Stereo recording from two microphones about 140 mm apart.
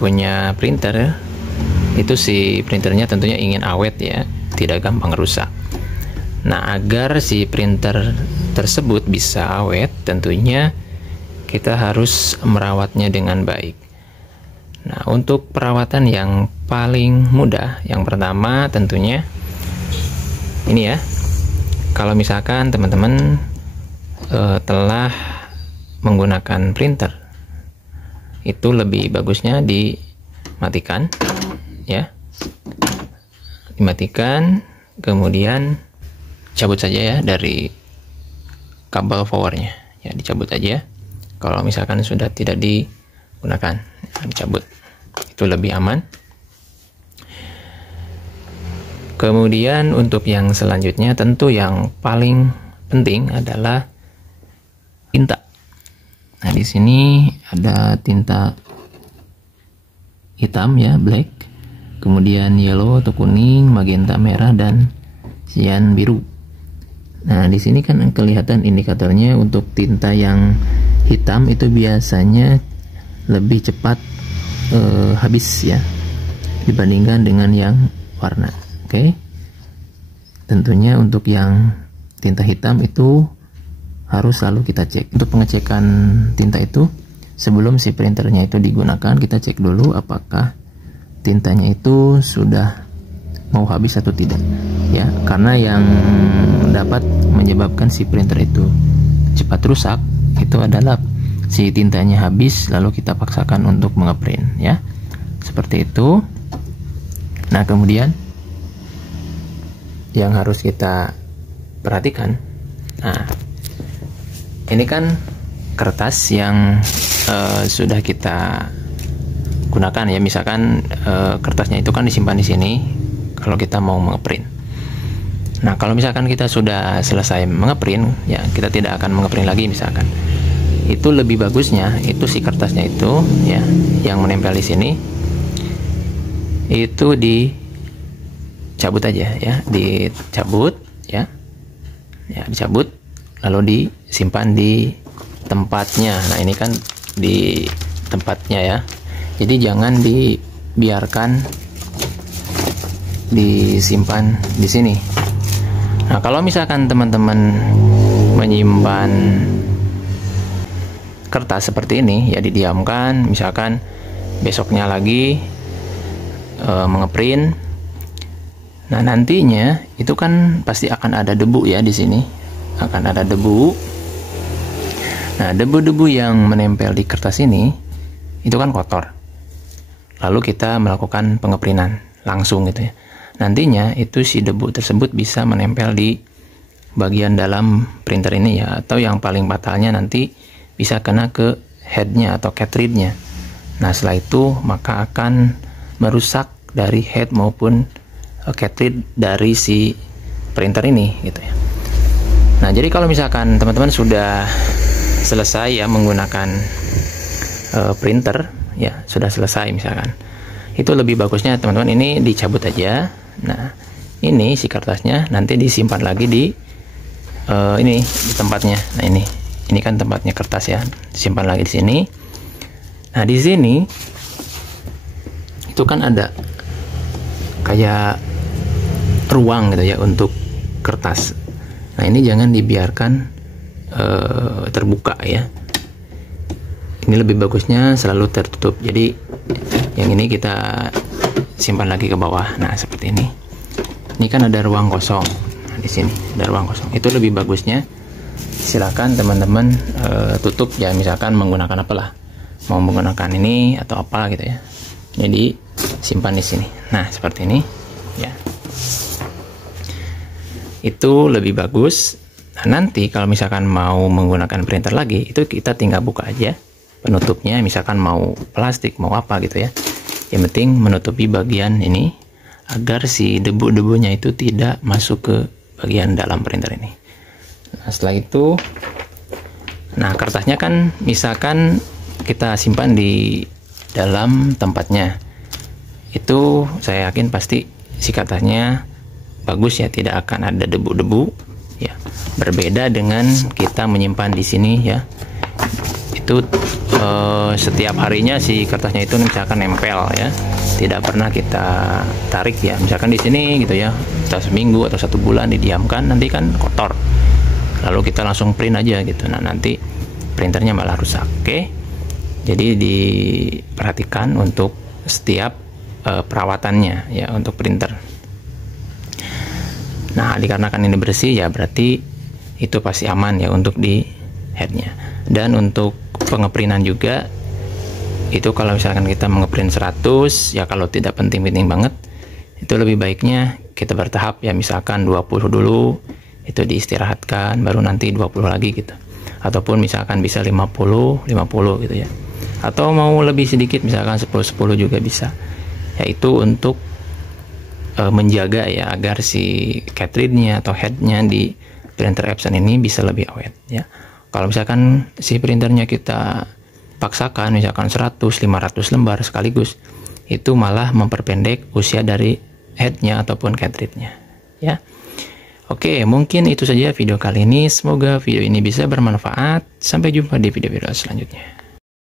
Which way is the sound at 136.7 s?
15° right (ahead or behind).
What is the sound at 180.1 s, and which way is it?
Speech, 15° right (ahead or behind).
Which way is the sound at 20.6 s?
10° right (ahead or behind).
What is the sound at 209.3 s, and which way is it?
Speech, 15° right (ahead or behind).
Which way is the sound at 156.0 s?
10° right (ahead or behind).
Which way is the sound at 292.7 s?
10° right (ahead or behind).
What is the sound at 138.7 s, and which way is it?
Speech, 15° right (ahead or behind).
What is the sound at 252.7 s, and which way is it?
Speech, 25° right (ahead or behind).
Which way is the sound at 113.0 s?
10° right (ahead or behind).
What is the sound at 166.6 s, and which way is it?
Speech, 15° right (ahead or behind).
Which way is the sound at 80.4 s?
25° right (ahead or behind).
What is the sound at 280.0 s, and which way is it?
Speech, 10° right (ahead or behind).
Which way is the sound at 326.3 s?
5° right (ahead or behind).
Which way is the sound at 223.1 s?
15° right (ahead or behind).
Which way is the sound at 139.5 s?
20° right (ahead or behind).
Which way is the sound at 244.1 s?
30° right (ahead or behind).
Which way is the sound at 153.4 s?
20° right (ahead or behind).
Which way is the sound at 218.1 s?
Centre (ahead or behind).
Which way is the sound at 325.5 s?
5° right (ahead or behind).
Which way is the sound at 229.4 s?
10° right (ahead or behind).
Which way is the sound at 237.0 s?
20° right (ahead or behind).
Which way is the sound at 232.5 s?
20° right (ahead or behind).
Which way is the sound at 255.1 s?
40° right (ahead or behind).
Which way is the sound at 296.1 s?
5° right (ahead or behind).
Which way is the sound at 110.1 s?
25° right (ahead or behind).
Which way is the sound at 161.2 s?
15° right (ahead or behind).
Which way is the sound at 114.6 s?
20° right (ahead or behind).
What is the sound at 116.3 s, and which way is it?
Speech, 10° right (ahead or behind).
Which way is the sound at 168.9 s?
15° right (ahead or behind).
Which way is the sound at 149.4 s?
30° right (ahead or behind).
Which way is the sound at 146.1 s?
5° left (ahead or behind).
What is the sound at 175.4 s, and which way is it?
Speech, 15° right (ahead or behind).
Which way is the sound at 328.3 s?
10° right (ahead or behind).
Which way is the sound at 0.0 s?
10° right (ahead or behind).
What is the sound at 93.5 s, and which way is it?
Speech, 20° right (ahead or behind).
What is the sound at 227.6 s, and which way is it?
Speech, 15° right (ahead or behind).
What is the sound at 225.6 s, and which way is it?
Speech, 40° right (ahead or behind).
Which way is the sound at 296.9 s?
5° right (ahead or behind).